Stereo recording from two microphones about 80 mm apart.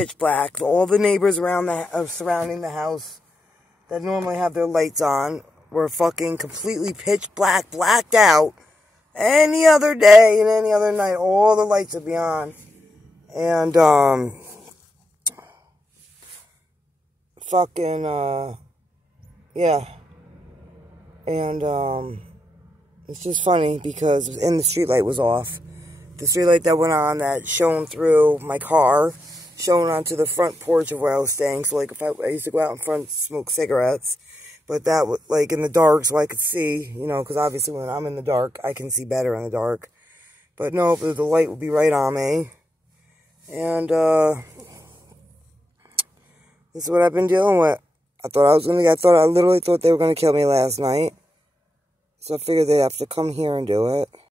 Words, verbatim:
Pitch black. All the neighbors around the uh, surrounding the house that normally have their lights on were fucking completely pitch black, blacked out. Any other day and any other night, all the lights would be on. And, um, fucking, uh, yeah. And, um, it's just funny because and the streetlight was off. The streetlight that went on that shone through my car, shone onto the front porch of where I was staying. So, like, if I, I used to go out in front and smoke cigarettes, but that was, like, in the dark so I could see, you know, because obviously when I'm in the dark, I can see better in the dark. But no, the light would be right on me. And, uh, this is what I've been dealing with. I thought I was going to, I thought, I literally thought they were going to kill me last night. So I figured they'd have to come here and do it.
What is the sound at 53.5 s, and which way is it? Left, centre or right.
Speech, right.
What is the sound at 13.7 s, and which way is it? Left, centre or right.
Speech, centre.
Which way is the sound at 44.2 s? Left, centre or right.
Right.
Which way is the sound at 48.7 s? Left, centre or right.
Right.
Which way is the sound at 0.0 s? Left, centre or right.
Centre.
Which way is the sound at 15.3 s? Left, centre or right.
Right.